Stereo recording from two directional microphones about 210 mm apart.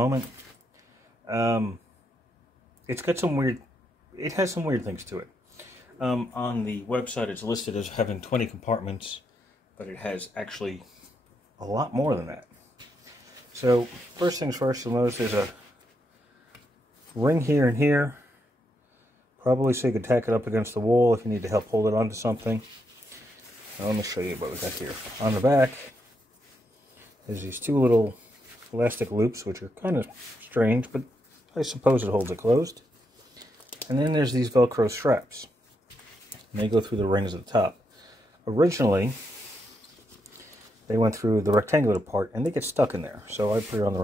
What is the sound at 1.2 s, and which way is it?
Speech, 15° right (ahead or behind).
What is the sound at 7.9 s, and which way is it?
Speech, 35° left (ahead or behind).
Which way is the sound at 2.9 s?
10° right (ahead or behind).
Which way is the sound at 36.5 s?
20° right (ahead or behind).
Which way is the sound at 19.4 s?
10° right (ahead or behind).